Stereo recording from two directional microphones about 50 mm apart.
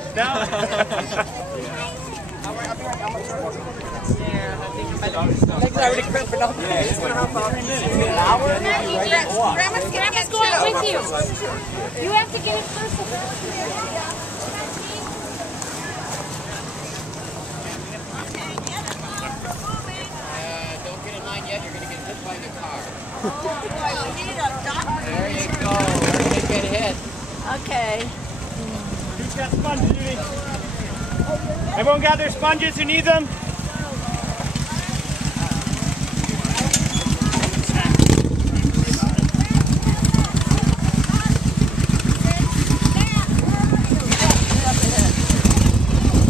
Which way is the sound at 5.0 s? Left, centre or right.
Right.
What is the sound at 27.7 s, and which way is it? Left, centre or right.
Speech, centre.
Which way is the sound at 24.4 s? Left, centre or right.
Centre.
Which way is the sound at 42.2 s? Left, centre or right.
Left.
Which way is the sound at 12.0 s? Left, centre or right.
Left.